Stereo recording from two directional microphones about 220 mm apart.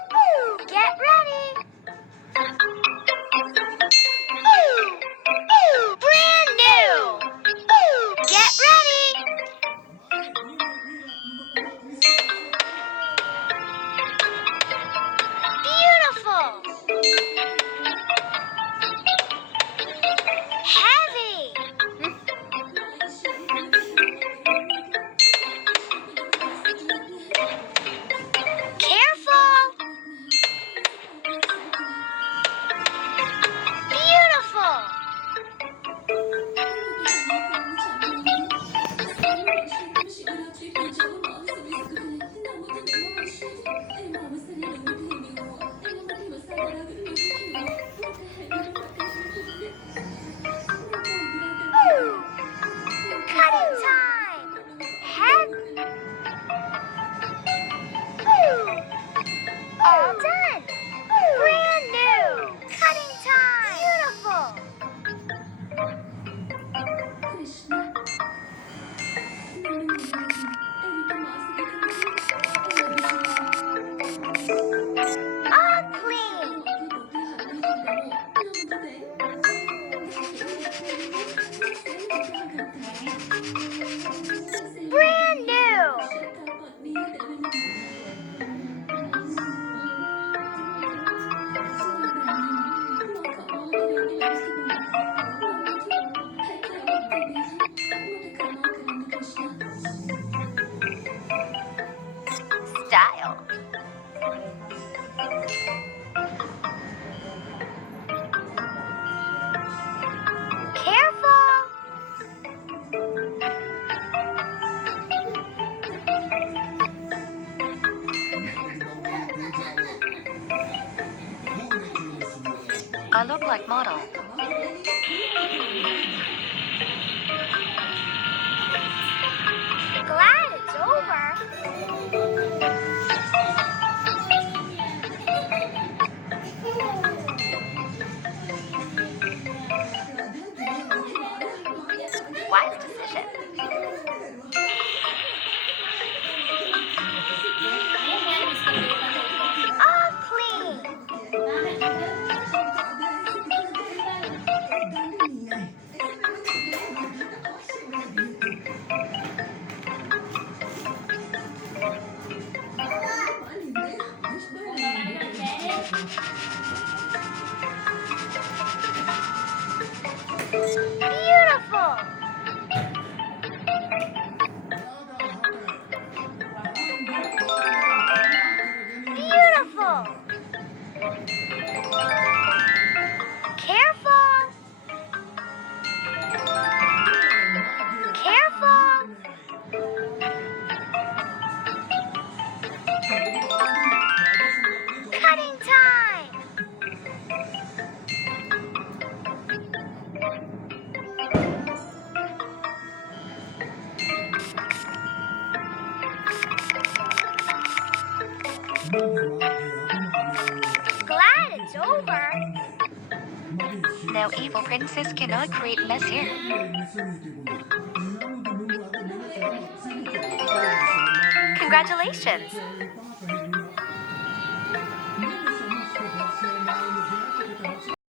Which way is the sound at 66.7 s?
40° left (ahead or behind).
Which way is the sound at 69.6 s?
40° left (ahead or behind).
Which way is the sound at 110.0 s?
40° left (ahead or behind).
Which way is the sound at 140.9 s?
40° left (ahead or behind).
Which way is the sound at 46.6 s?
40° left (ahead or behind).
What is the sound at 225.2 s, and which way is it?
Music, 40° left (ahead or behind).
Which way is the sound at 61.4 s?
40° left (ahead or behind).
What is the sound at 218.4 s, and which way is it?
Music, 40° left (ahead or behind).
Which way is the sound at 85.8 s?
50° left (ahead or behind).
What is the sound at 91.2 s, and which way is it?
Music, 40° left (ahead or behind).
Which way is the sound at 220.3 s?
40° left (ahead or behind).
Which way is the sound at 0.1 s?
40° left (ahead or behind).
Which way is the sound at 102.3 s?
35° left (ahead or behind).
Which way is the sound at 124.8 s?
40° left (ahead or behind).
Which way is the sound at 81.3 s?
45° left (ahead or behind).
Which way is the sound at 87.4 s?
40° left (ahead or behind).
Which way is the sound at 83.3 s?
40° left (ahead or behind).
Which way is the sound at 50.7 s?
40° left (ahead or behind).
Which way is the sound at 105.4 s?
40° left (ahead or behind).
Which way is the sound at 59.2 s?
40° left (ahead or behind).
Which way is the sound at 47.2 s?
40° left (ahead or behind).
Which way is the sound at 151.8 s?
35° left (ahead or behind).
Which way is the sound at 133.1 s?
40° left (ahead or behind).